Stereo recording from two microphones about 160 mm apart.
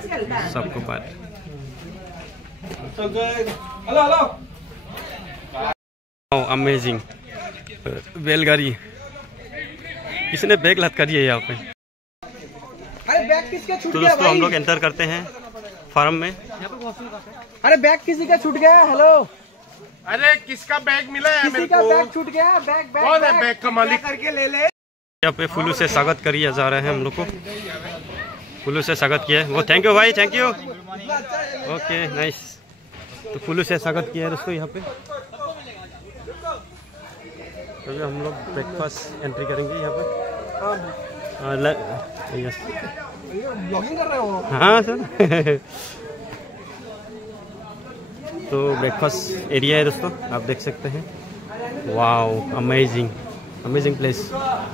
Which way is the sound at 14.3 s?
5° left (ahead or behind).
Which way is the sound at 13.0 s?
50° left (ahead or behind).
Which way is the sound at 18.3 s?
60° left (ahead or behind).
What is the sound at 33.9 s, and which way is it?
A man's voice, 10° left (ahead or behind).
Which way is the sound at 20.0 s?
5° right (ahead or behind).